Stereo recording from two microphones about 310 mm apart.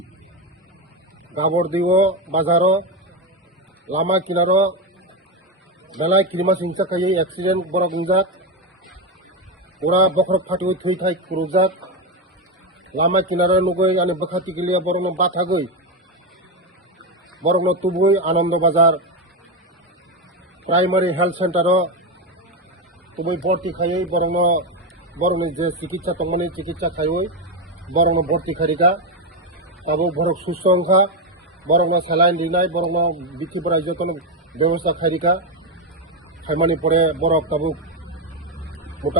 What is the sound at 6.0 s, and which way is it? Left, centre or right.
Speech, right.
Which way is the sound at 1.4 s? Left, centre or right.
Right.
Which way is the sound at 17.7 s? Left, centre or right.
Right.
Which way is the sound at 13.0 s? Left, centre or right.
Right.